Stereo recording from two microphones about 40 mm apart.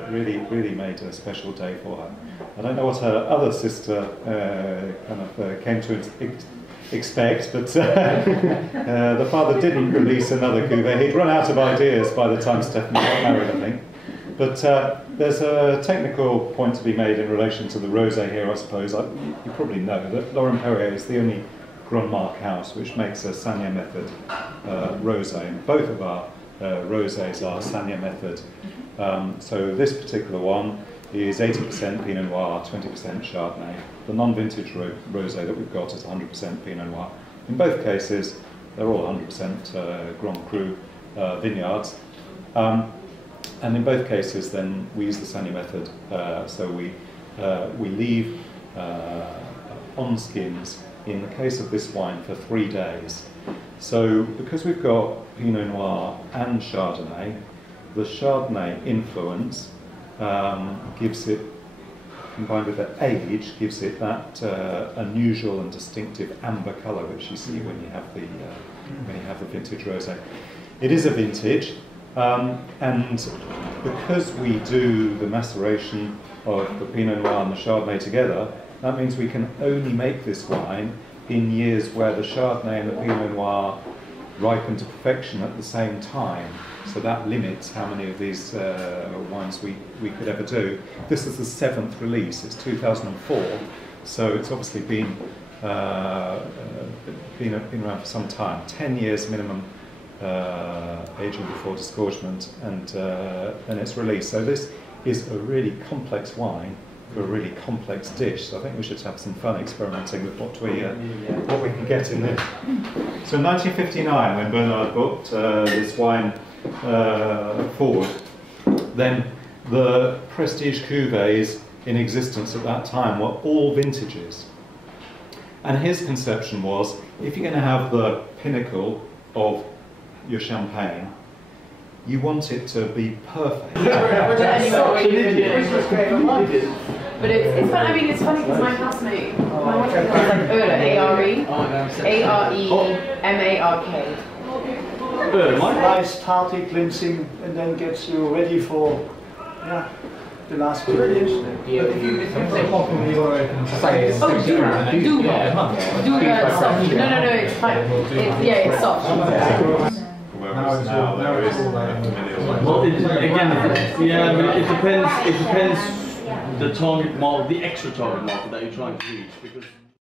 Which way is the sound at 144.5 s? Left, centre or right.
Centre.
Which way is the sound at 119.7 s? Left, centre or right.
Centre.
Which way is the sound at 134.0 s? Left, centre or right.
Centre.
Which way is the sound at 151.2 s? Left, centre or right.
Centre.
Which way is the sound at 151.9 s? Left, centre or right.
Centre.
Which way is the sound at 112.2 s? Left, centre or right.
Centre.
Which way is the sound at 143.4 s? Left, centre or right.
Centre.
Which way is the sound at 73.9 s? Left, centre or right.
Centre.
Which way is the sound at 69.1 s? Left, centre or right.
Centre.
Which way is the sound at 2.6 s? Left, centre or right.
Centre.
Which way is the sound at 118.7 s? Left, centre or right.
Right.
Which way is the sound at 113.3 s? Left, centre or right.
Centre.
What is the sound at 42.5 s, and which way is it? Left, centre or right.
A man's voice, centre.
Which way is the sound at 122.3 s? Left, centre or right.
Centre.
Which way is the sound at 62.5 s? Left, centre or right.
Centre.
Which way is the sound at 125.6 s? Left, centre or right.
Right.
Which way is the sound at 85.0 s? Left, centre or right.
Centre.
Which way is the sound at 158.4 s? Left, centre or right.
Centre.